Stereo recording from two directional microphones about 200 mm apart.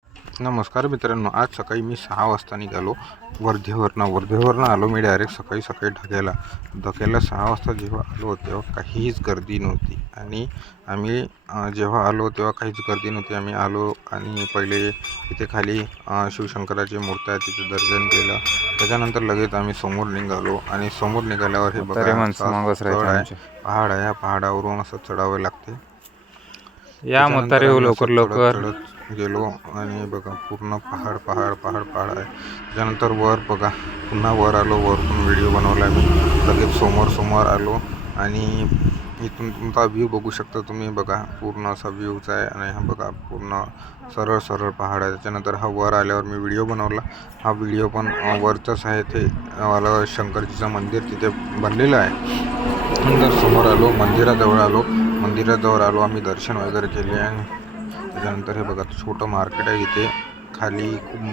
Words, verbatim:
नमस्कार मित्रांनो, आज सकाळी मी सहा वाजता निघालो वर्धेवरनं वर्धेवरनं आलो मी डायरेक्ट सकाळी सकाळी ढग्याला ढग्याला सहा वाजता जेव्हा आलो तेव्हा काहीच गर्दी नव्हती आणि आम्ही जेव्हा आलो तेव्हा काहीच गर्दी नव्हती आम्ही आलो आणि पहिले इथे खाली शिवशंकराची मूर्ती आहे तिथे दर्शन केलं. त्याच्यानंतर लगेच आम्ही समोर निघालो आणि समोर निघाल्यावर हे बघा पहाड आहे. या पहाडावरून असं चढावे लागते. या म्हातारे लवकर लवकर गेलो आणि बघा पूर्ण पहाड पहाड पहाड पहाड आहे. त्याच्यानंतर वर बघा पुन्हा वर आलो. वर पण व्हिडिओ बनवला मी. लगेच समोर समोर आलो आणि इथून तुमचा व्ह्यू बघू शकता तुम्ही. बघा पूर्ण असा व्ह्यूच आहे आणि हा बघा पूर्ण सरळ सरळ पहाड आहे. त्याच्यानंतर हा वर आल्यावर मी व्हिडिओ बनवला. हा व्हिडिओ पण वरचाच आहे. ते मला शंकरजीचं मंदिर तिथे बनलेलं आहे. नंतर समोर आलो मंदिराजवळ आलो मंदिराजवळ आलो आम्ही दर्शन वगैरे केले आणि त्याच्यानंतर हे बघा छोटं मार्केट आहे. इथे खाली खूप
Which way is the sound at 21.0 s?
30° right (ahead or behind).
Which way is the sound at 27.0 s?
Centre (ahead or behind).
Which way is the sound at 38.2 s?
5° right (ahead or behind).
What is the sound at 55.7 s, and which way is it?
Speech, centre (ahead or behind).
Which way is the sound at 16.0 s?
5° right (ahead or behind).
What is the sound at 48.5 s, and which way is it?
Speech, centre (ahead or behind).